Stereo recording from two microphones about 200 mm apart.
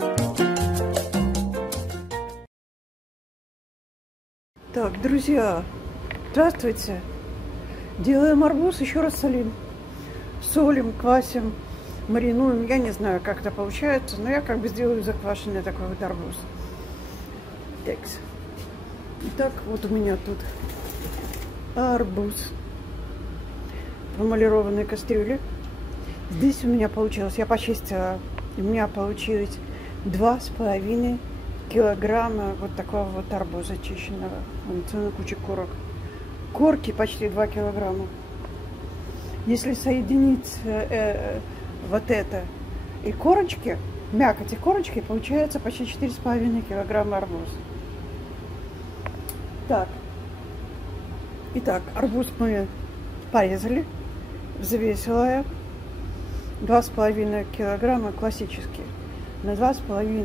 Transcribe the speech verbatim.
Так, друзья, здравствуйте. Делаем арбуз, еще раз солим. Солим, квасим, маринуем. Я не знаю, как это получается, но я как бы сделаю заквашенный такой вот арбуз. Так, Итак, вот у меня тут арбуз в эмалированной кастрюле. Здесь у меня получилось, я почистила, у меня получилось два с половиной килограмма вот такого вот арбуза чищенного. Он целая куча корок. Корки почти два килограмма. Если соединить э, вот это и корочки, мякоть и корочки, получается почти четыре с половиной килограмма арбуза. Так. Итак, арбуз мы порезали, взвесила я. два с половиной килограмма классический. На два с половиной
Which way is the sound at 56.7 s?
Centre (ahead or behind).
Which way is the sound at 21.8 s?
20° left (ahead or behind).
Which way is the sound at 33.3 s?
Centre (ahead or behind).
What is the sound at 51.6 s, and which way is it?
Speech, 10° left (ahead or behind).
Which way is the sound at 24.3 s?
5° left (ahead or behind).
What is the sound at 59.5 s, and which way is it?
Speech, 5° right (ahead or behind).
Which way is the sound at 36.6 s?
Centre (ahead or behind).